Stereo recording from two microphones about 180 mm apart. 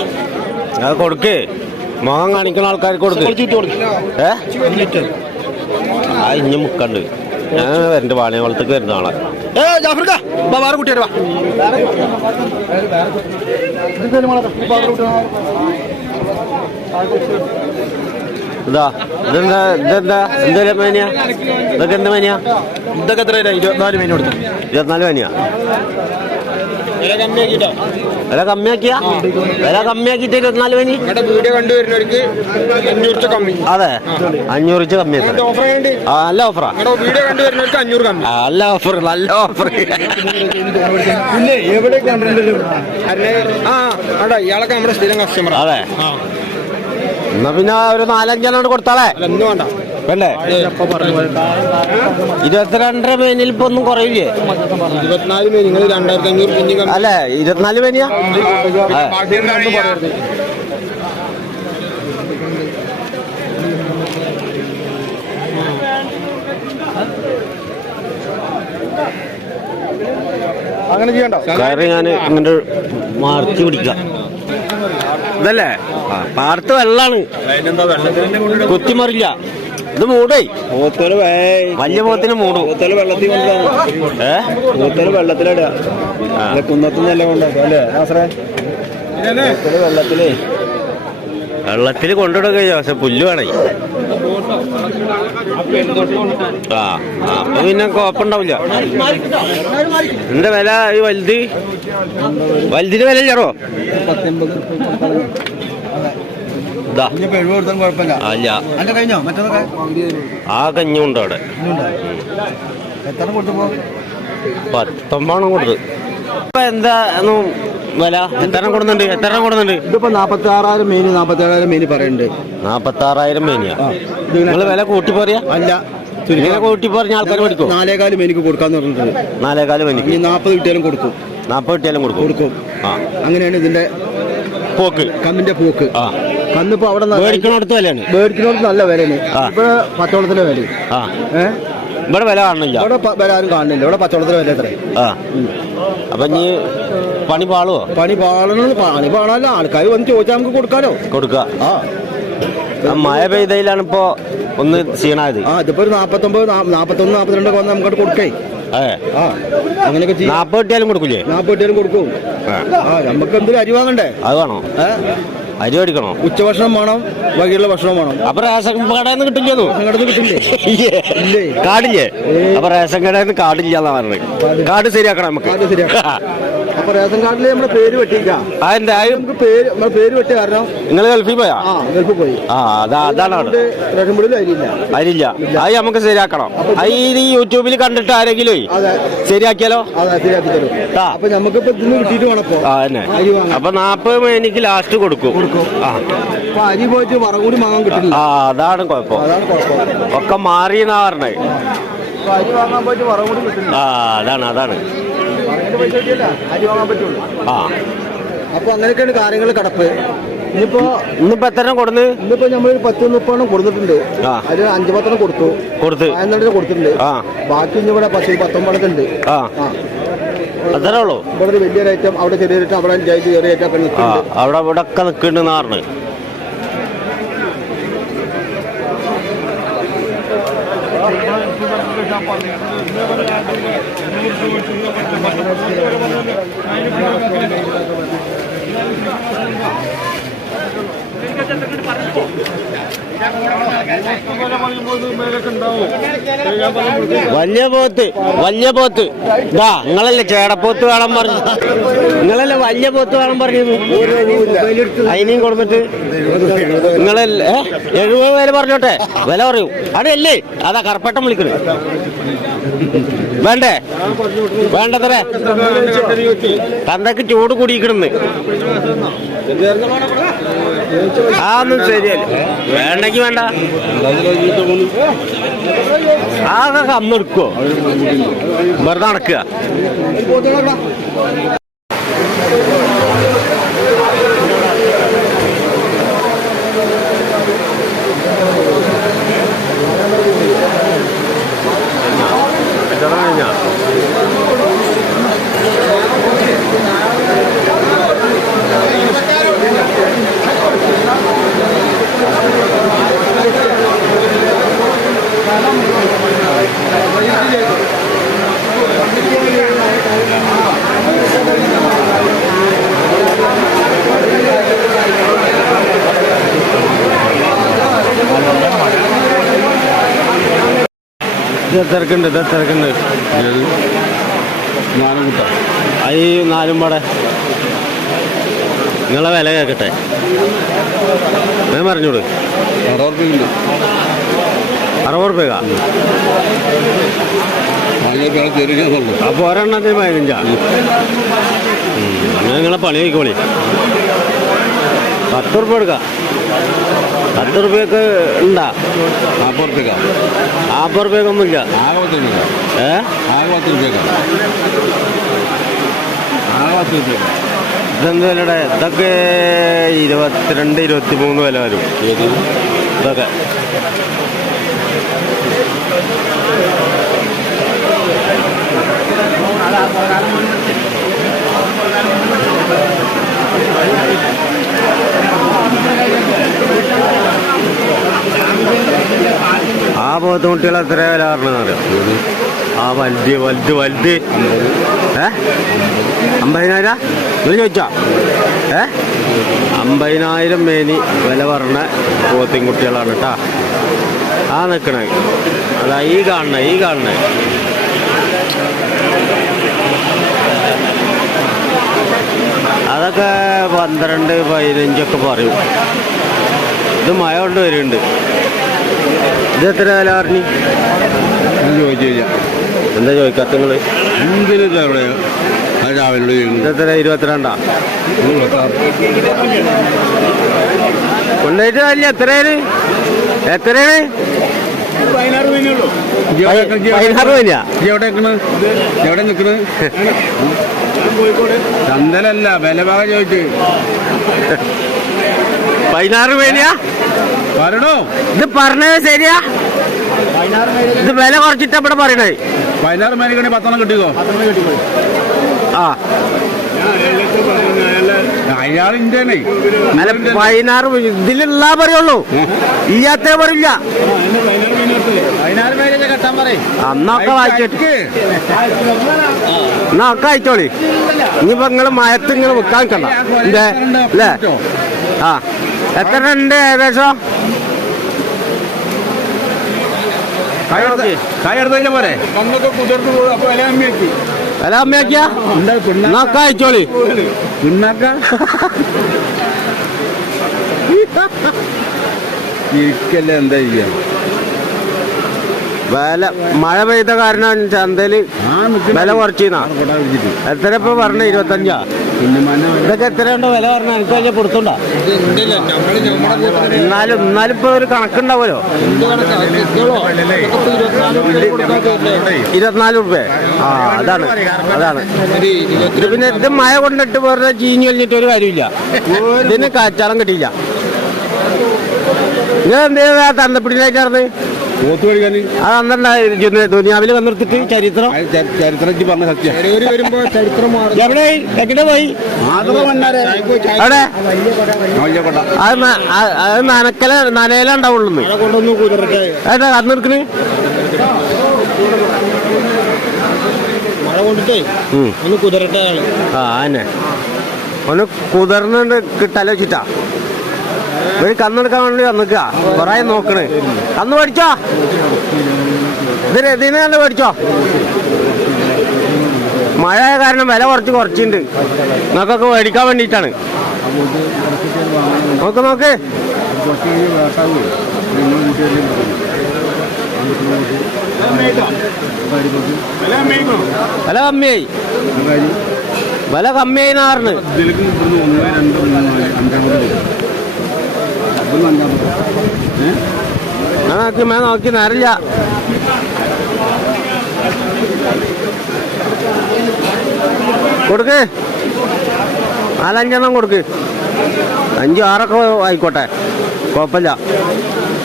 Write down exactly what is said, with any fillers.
അത് കൊടുക്കേ മുഖം കാണിക്കുന്ന ആൾക്കാർക്ക് കൊടുക്ക്. ഏ ആ ഇഞ്ഞ് മുക്കണ്ട്. ഞാൻ വരണ്ട് വാണിയകുളത്തേക്ക് വരുന്ന ആളെ. വേറെ കുട്ടിയാ ഇതാ ഇതെന്താ ഇതെന്താ എന്താ മേനിയാ? ഇതൊക്കെ എന്താ മേനിയാ? ഇതൊക്കെ എത്ര ഇരുപത്തിനാല് മേനി കൊടുത്തു. ഇരുപത്തിനാല് മേനിയാ? വില കമ്മിയാക്കിയാ? വില കമ്മിയാക്കിട്ട് ഇരുപത്തിനാല് മേനി വീഡിയോ കണ്ടുവരുന്നവർക്ക് അഞ്ഞൂറ് കമ്മി. അതെ അഞ്ഞൂറ് വെച്ച് കമ്മി. നല്ല ഓഫറാ. വീഡിയോ കണ്ടുവരുന്നവർക്ക് അഞ്ഞൂറ് കമ്മി. നല്ല ഓഫർ നല്ല ഓഫർ. ആ അടാ ഇയാളൊക്കെ നമ്മുടെ സ്ഥിരം കസ്റ്റമർ. അതെ എന്നാ പിന്നെ ഒരു നാലഞ്ചെണ്ണം കൊടുത്താളേ. ഒന്നും വേണ്ട വേണ്ടേ? ഇരുപത്തിരണ്ടര മേനിൽ ഇപ്പൊ ഒന്നും കുറയില്ലേ? ഇരുപത്തിനാല് മേനി നിങ്ങൾ രണ്ടായിരത്തി അഞ്ഞൂറ് അല്ലേ? ഇരുപത്തിനാല് മേനിയാ? അങ്ങനെ ചെയ്യണ്ട. കയറി ഞാൻ ഇങ്ങനെ മാർച്ച് പിടിക്കാം. ഇതല്ലേ പാടത്ത് വെള്ളാണ്, കുത്തിമറില്ല. ഇത് മൂടേ വലിയ പോത്തിന് മൂടും. വെള്ളത്തിൽ ഏഹ് വെള്ളത്തിലിടുക. കുന്നത്തുനിന്നല്ല കൊണ്ടാക്കും അല്ലേ ആശ്രയ? വെള്ളത്തിലേ വെള്ളത്തിൽ കൊണ്ടിടുക. പക്ഷെ പുല്ല് വേണേ. ആ അപ്പൊ പിന്നെ കുഴപ്പമുണ്ടാവില്ല. എന്താ വില ഈ വലുത്? വലുതിന് വില ചേറോ? അല്ല ആ കഞ്ഞുണ്ട് അവിടെ. പത്തൊമ്പതെണ്ണം കൊടുത്തു. ഇപ്പൊ എന്താ വില? എത്ര കൊടുക്കുന്നുണ്ട്? എത്ര കൊടുക്കുന്നുണ്ട്? ഇതിപ്പോ നാപ്പത്തി ആറായിരം മേനി നാപ്പത്തി ഏഴായിരം മേനി പറയുന്നുണ്ട്. നാപ്പത്തി ആറായിരം മേനിയാ? നിങ്ങള് വില കൂട്ടി പറയാ? അല്ല ഇങ്ങനെ കൂട്ടി പറഞ്ഞ ആൾക്കാർ പഠിക്കും. നാലേകാല് മേനിക്ക് കൊടുക്കാന്ന് പറഞ്ഞിട്ടുണ്ട്. നാലേകാല് മേനിക്ക് നാപ്പത് കിട്ടിയാലും കൊടുക്കും. നാപ്പത് കിട്ടിയാലും കൊടുക്കും കൊടുക്കും ആ അങ്ങനെയാണ് ഇതിന്റെ പോക്ക്, കന്നിന്റെ പോക്ക്. ആ കന്നിപ്പോ അവിടെ മേടിക്കണോടത്ത് വിലയാണ്. മേടിക്കണോടത്ത് നല്ല വിലയാണ്. ഇവിടെ പച്ചവെള്ളത്തിന്റെ വില. ആ ഏഹ് ഇവിടെ വില കാണുന്നില്ല. ഇവിടെ വില ആരും കാണുന്നില്ല. ഇവിടെ പച്ചവെള്ളത്തിന്റെ വില എത്ര? ആ അപ്പൊ ഇനി പണി പാളുവോ? പണി പാളണം. പണി പാടാല്ല. ആൾക്കാർ വന്ന് ചോദിച്ചാൽ നമുക്ക് കൊടുക്കാലോ. കൊടുക്കാം. ആ മഴ പെയ്തയിലാണ് ഇപ്പൊ ഒന്ന് ക്ഷീണായത്. ആ ഇതിപ്പോ ഒരു നാപ്പത്തൊമ്പത് നാപ്പത്തൊന്ന് നാപ്പത്തിരണ്ടൊക്കെ വന്ന് നമുക്കോട്ട് കൊടുക്കേ. അതെ ആ അങ്ങനെയൊക്കെ ചെയ്യും. നാപ്പത് കിട്ടിയാലും കൊടുക്കില്ലേ? നാപ്പത് കിട്ടിയാലും കൊടുക്കും. ആ നമുക്ക് എന്തൊരു അരി വാങ്ങണ്ടേ? അത് വേണോ? ഏഹ് അരി മേടിക്കണോ? ഉച്ചഭക്ഷണം വേണം, വൈകിട്ടുള്ള ഭക്ഷണം വേണം. അപ്പൊ റേഷൻ കടയിൽ നിന്ന് കിട്ടില്ലേ? കടന്ന് കിട്ടില്ലേ? ഇല്ലേ കാടില്ലേ? അപ്പൊ റേഷൻ കടയിൽ നിന്ന് കാടില്ല എന്നാ പറഞ്ഞത്. കാർഡ് ശരിയാക്കണം നമുക്ക്. കാർഡ് ശരിയാക്കാം. അപ്പൊ റേഷൻ കാർഡില് നമ്മുടെ പേര് വെട്ടിക്കാം. അതെന്താ നമുക്ക് പേര് നമ്മുടെ പേര് വെട്ടി കാരണം നിങ്ങൾ ഗൾഫിൽ പോയാ? ആ ഗൾഫിൽ പോയി. ആ അതാ അതാണ് റേഷൻ ബോർഡിൽ അരിയില്ല. അരിയില്ല. അത് നമുക്ക് ശരിയാക്കണം. അത് ഈ യൂട്യൂബിൽ കണ്ടിട്ട് ആരെങ്കിലും ശരിയാക്കിയാലോ? അതെ ശരിയാക്കി തരും. അപ്പൊ നമുക്ക് ഇന്ന് കിട്ടിയിട്ട് വേണപ്പോ. ആ തന്നെ. അപ്പൊ നാപ്പത് എനിക്ക് ലാസ്റ്റ് കൊടുക്കും. അപ്പൊ അരി പോയിട്ട് വറവ് കൂടി വാങ്ങാൻ കിട്ടില്ല. ആ അതാണ് കുഴപ്പം. അതാണ് കുഴപ്പം. ഒക്കെ മാറിയെന്നാ പറഞ്ഞേ. അരി വാങ്ങാൻ പോയിട്ട് വറവ് കൂടി കിട്ടില്ല. ആ അതാണ് അതാണ് അരി വാങ്ങാൻ പറ്റുള്ളൂ. ആ അപ്പൊ അങ്ങനെയൊക്കെയാണ് കാര്യങ്ങൾ കിടപ്പ്. ഇന്നിപ്പോ ഇന്നിപ്പോ എത്ര കൊടുന്ന്? ഇന്നിപ്പോ നമ്മൾ പത്ത് മുപ്പെണ്ണം കൊടുത്തിട്ടുണ്ട്. അതിൽ അഞ്ചു പത്തെണ്ണം കൊടുത്തു കൊടുത്ത് പതിനെണ്ണം കൊടുത്തിട്ടുണ്ട്. ബാക്കി ഇന്ന് ഇവിടെ പത്ത് പത്തൊമ്പതൊക്കെ ഉണ്ട്. ആ അത്രേ ഉള്ളൂ. ഇവിടെ വലിയൊരു ഐറ്റം, അവിടെ ചെറിയൊരു ഐറ്റം, അവിടെ ചെറിയ ഐറ്റം ഒക്കെ നിൽക്കുന്നുണ്ട്. അവിടെ ഇവിടെ ഒക്കെ നിൽക്കുന്നുണ്ട് നാറിന്. വലിയ പോത്ത് വലിയ പോത്ത് ഇതാ നിങ്ങളല്ലേ ചേടപ്പോത്ത് വേണം പറഞ്ഞു. നിങ്ങളല്ലേ വലിയ പോത്ത് വേണം പറഞ്ഞത്. അതിനെയും കൊടുത്തിട്ട് നിങ്ങളല്ലേ എഴുപത് പേര് പറഞ്ഞോട്ടെ വില പറയൂ. അതല്ലേ അതാ കറുപ്പട്ടം വിളിക്കണേ. വേണ്ടേ? വേണ്ടത്രേ. തന്തക്ക് ചൂട് കുടിക്കണെന്ന്. ആ ഒന്നും ശരിയല്ല. വേണ്ടെങ്കി വേണ്ട. ആകെ കന്നെടുക്കോ? വെറുതെ നടക്കുക. തിരക്കുണ്ട് ഇതാ തിരക്കുണ്ട് നാലും കുട്ട ഈ നാലും പാടെ നിങ്ങളെ വില കേൾക്കട്ടെ ഞാൻ പറഞ്ഞോട് അറുപത് റുപ്യ അറുപത് റുപ്യ അപ്പോൾ ഒരെണ്ണത്തിന് പതിനഞ്ചാ നിങ്ങളെ പണി നോക്കിക്കോളി പത്ത് റുപ്യ എടുക്കാം പത്ത് റുപ്യക്ക് ഉണ്ടാ നാൽപ്പത് റുപ്യക്ക നാൽപ്പത് റുപ്യക്കൊന്നുമില്ല ആകെ പത്ത് റുപ്യ ഏ ആകെ പത്ത് റുപ്യക്ക ആകെ പത്ത് റുപ്യ ഇതെന്ത് വിലയുടെ ഇതൊക്കെ ഇരുപത്തിരണ്ട് ഇരുപത്തി മൂന്ന് വില വരും ഇതൊക്കെ ആ പോത്ത് കുട്ടികൾ എത്ര വില പറഞ്ഞറിയാം ആ വലുത് വലുത് വലുത് ഏ അമ്പതിനായിരം നിങ്ങൾ ചോദിച്ചാ ഏ അമ്പതിനായിരം മേനി വില പറഞ്ഞ പോത്തിൻ കുട്ടികളാണ് കേട്ടാ ആ നിൽക്കണേ അതാ ഈ കാണണേ ഈ കാണണേ അതൊക്കെ പന്ത്രണ്ട് പതിനഞ്ചൊക്കെ പറയും ഇത് മഴ കൊണ്ട് വരുന്നുണ്ട് ഇത് എത്ര വില പറഞ്ഞു ചോദിച്ചില്ല എന്താ ചോദിക്കാത്ത നിങ്ങൾ രാവിലെ ഇതെത്ര ഇരുപത്തിരണ്ടാ കൊണ്ടുപോയിട്ട് അല്ല എത്രയാണ് എത്രയാണ് പതിനാറ് പതിനാ എവിടെ എവിടെ നിൽക്കണ് ചന്തലല്ല വില ഭാഗം ചോദിച്ചു പതിനാറ് പേരിയാ പറയണോ ഇത് പറഞ്ഞത് ശരിയാ ഇത് വില കുറച്ചിട്ട് ഇവിടെ പറയണേ പതിനാറ് മേടിക്കണേ പത്തെണ്ണം കിട്ടിക്കോ ആ അയാളിന്റെ പതിനാറ് ഇതിലുള്ള പറയുള്ളൂ ഇല്ലാത്തേ പറയില്ല അന്നൊക്കെ വായിച്ചിട്ട് എന്നാ ഒക്കെ അയച്ചോളി ഇനിയിപ്പോ നിങ്ങള് മയത്ത് ഇങ്ങനെ വിൽക്കാൻ കണ്ട അല്ലേ ആ എത്ര ഉണ്ട് ഏകദേശം കൈയെടുത്തതിന്റെ പോലെ വില അമ്മയാക്കിയാ എന്നൊക്കെ അയച്ചോളി പിന്നാക്ക ഇരിക്കല്ലേ എന്താ ചെയ്യാ വില മഴ പെയ്ത കാരണം ചന്തയില് വില കുറച്ചിന്നാ എത്ര ഇപ്പൊ പറഞ്ഞ ഇരുപത്തഞ്ചാ ഇതൊക്കെ എത്രയുണ്ടോ വില പറഞ്ഞ എനിക്ക് വലിയ കൊടുത്തുണ്ടോ എന്നാലും എന്നാലും ഇപ്പൊ ഒരു കണക്കുണ്ടാവുമല്ലോ ഇരുപത്തിനാല് റുപ്യ ആ അതാണ് അതാണ് ഇത് പിന്നെ ഇത് മഴ കൊണ്ടിട്ട് വേറെ ചീഞ്ഞു കഴിഞ്ഞിട്ട് ഒരു കാര്യമില്ല ഇതിന് കാച്ചാളം കിട്ടിയില്ല നിങ്ങൾ എന്തേതാ തന്തപ്പിടിയിലായിട്ടായിരുന്നു പോത്ത് മേടിക്കാൻ അതെന്താ ദുനിയാവില് വന്നിട്ട് ചരിത്രം ചരിത്രം പറഞ്ഞ സത്യം വരുമ്പോ ചരിത്രം എവിടെ എവിടെ പോയി അവിടെ അത് നനക്കല നനയില ഉണ്ടാവുള്ളൂ ഏട്ടാ കന്നു നിൽക്കണ് മഴ കൊണ്ടിട്ടേ ഒന്ന് കുതിരട്ടെ ആ തന്നെ ഒന്ന് കുതിർന്നുണ്ട് കിട്ടാലോ വെച്ചിട്ടാ ഒരു കന്നെടുക്കാൻ വേണ്ടി വന്നിക്ക കൊറേ നോക്കണ് കന്ന് പഠിച്ചോ ഇതിന് ഇതിന് തന്നെ പഠിച്ചോ മഴ കാരണം വില കുറച്ച് കുറച്ചുണ്ട് നിങ്ങൾക്കൊക്കെ മേടിക്കാൻ വേണ്ടിയിട്ടാണ് നോക്ക് നോക്ക് വില കമ്മിയായി വില കമ്മിയായി നാറിന് നോക്കി മേ നോക്കി നേരില്ല കൊടുക്ക് നാലഞ്ചെണ്ണം കൊടുക്ക് അഞ്ചും ആറൊക്കെ ആയിക്കോട്ടെ കുഴപ്പമില്ല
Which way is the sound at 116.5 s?
10° left (ahead or behind).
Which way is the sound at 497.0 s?
5° left (ahead or behind).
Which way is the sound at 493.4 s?
35° left (ahead or behind).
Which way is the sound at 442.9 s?
90° left.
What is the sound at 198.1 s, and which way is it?
Speech, 5° left (ahead or behind).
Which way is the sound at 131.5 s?
20° left (ahead or behind).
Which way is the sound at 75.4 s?
10° left (ahead or behind).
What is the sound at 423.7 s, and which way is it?
Speech, 5° left (ahead or behind).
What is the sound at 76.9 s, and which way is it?
Speech, 30° left (ahead or behind).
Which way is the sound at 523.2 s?
65° left (ahead or behind).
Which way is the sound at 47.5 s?
20° left (ahead or behind).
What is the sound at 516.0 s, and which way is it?
A man's voice, 5° left (ahead or behind).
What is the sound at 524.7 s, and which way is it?
Speech, 85° left.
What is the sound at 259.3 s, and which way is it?
A man's voice, 15° left (ahead or behind).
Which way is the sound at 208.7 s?
60° left (ahead or behind).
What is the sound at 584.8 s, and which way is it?
Speech, 15° left (ahead or behind).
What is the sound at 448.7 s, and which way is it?
Speech, 80° left.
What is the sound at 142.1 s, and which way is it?
Speech, centre (ahead or behind).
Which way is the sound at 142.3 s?
15° left (ahead or behind).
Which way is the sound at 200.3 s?
Centre (ahead or behind).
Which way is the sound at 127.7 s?
90° left.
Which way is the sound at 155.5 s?
90° left.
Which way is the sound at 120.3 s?
10° left (ahead or behind).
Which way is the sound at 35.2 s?
45° left (ahead or behind).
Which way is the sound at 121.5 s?
55° left (ahead or behind).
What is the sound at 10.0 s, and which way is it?
Speech, 30° left (ahead or behind).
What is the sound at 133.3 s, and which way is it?
A man's voice, 90° left.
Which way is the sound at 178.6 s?
15° left (ahead or behind).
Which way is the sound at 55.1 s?
90° left.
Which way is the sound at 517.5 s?
40° left (ahead or behind).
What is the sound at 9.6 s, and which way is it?
A man's voice, 45° left (ahead or behind).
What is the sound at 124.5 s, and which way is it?
Speech, 35° left (ahead or behind).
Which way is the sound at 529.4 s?
20° left (ahead or behind).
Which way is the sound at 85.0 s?
50° left (ahead or behind).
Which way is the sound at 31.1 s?
65° left (ahead or behind).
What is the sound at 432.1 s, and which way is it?
Speech, 85° left.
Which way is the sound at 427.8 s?
90° left.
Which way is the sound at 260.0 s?
50° left (ahead or behind).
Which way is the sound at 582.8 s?
15° left (ahead or behind).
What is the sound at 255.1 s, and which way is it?
A man's voice, 45° left (ahead or behind).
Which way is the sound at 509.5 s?
25° left (ahead or behind).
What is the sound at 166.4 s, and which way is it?
Speech, 90° left.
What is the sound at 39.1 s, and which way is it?
A man's voice, 20° left (ahead or behind).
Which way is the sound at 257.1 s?
20° left (ahead or behind).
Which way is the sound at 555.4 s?
15° left (ahead or behind).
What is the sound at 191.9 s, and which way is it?
Speech, 65° left (ahead or behind).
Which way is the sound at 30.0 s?
35° left (ahead or behind).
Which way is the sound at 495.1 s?
65° left (ahead or behind).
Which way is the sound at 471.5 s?
5° left (ahead or behind).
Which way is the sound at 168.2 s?
30° left (ahead or behind).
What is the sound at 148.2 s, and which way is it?
A man's voice, 90° left.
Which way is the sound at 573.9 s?
25° left (ahead or behind).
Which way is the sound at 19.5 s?
25° left (ahead or behind).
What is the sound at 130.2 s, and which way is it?
A man's voice, 75° left (ahead or behind).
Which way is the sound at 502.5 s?
20° left (ahead or behind).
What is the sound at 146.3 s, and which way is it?
A man's voice, 25° left (ahead or behind).